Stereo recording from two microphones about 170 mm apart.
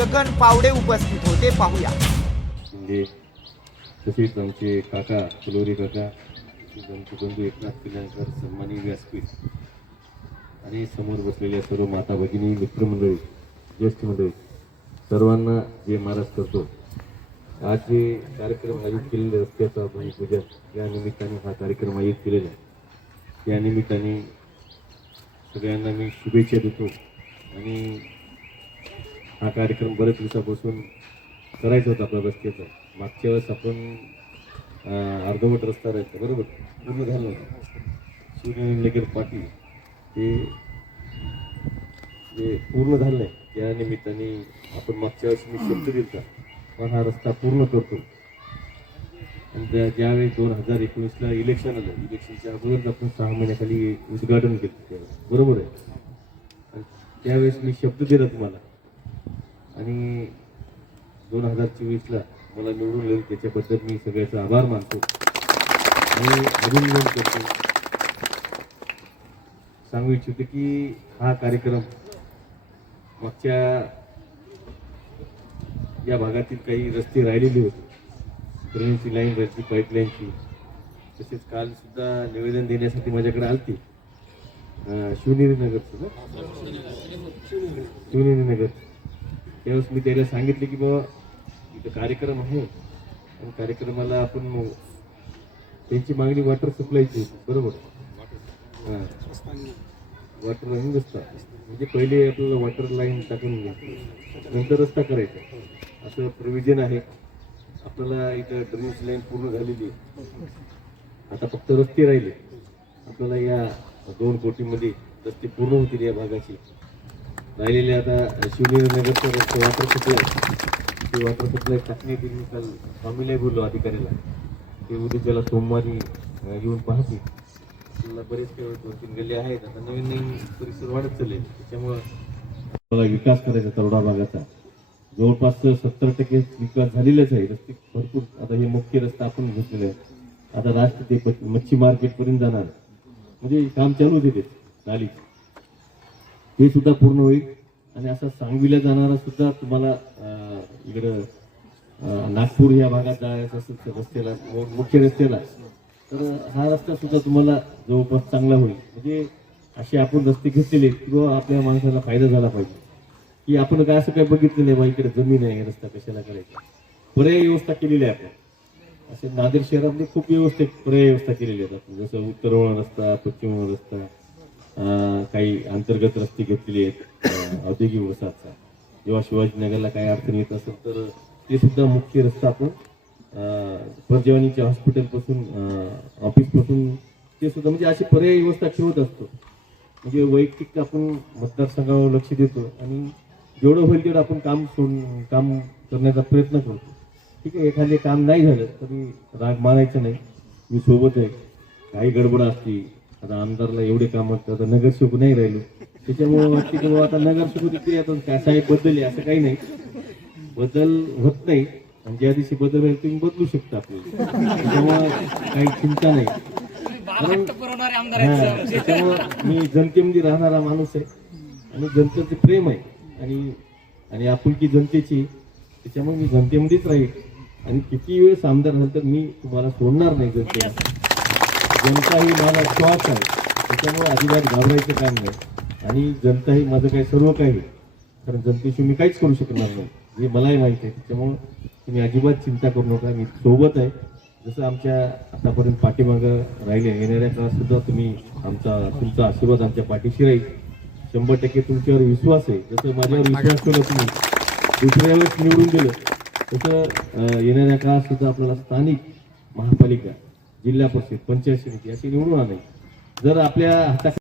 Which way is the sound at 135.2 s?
60° right (ahead or behind).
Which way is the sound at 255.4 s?
40° right (ahead or behind).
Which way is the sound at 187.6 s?
55° right (ahead or behind).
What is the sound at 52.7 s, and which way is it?
Speech, 60° right (ahead or behind).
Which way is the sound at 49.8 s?
60° right (ahead or behind).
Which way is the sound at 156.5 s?
50° right (ahead or behind).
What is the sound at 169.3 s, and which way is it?
Speech, 50° right (ahead or behind).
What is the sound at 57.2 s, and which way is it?
Speech, 75° right (ahead or behind).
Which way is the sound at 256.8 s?
90° right.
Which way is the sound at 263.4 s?
50° right (ahead or behind).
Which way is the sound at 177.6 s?
55° right (ahead or behind).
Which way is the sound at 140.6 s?
55° right (ahead or behind).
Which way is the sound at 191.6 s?
60° right (ahead or behind).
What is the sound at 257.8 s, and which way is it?
Speech, 55° right (ahead or behind).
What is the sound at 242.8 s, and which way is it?
A man's voice, 45° right (ahead or behind).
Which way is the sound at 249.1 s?
50° right (ahead or behind).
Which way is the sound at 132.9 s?
60° right (ahead or behind).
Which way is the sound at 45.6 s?
20° right (ahead or behind).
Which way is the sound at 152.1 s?
55° right (ahead or behind).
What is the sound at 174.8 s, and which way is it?
Speech, 50° right (ahead or behind).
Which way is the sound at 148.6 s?
65° right (ahead or behind).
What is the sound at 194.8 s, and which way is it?
Speech, 45° right (ahead or behind).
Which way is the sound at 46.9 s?
55° right (ahead or behind).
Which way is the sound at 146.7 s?
55° right (ahead or behind).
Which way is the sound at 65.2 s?
60° right (ahead or behind).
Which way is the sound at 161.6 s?
75° right (ahead or behind).